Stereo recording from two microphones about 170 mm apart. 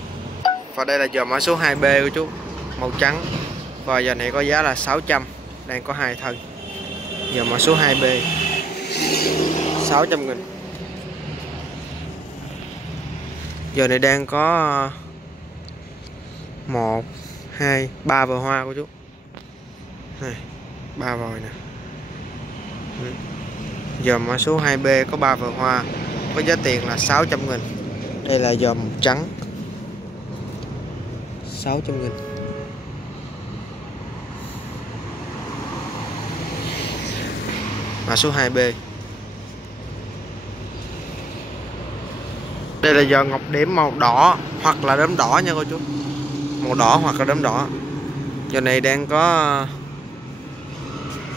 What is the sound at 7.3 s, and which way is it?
Speech, 15° right (ahead or behind).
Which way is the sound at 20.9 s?
Centre (ahead or behind).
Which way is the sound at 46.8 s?
5° left (ahead or behind).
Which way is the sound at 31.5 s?
65° left (ahead or behind).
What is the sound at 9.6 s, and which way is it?
Vehicle, 40° left (ahead or behind).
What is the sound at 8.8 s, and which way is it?
Vehicle, 70° left (ahead or behind).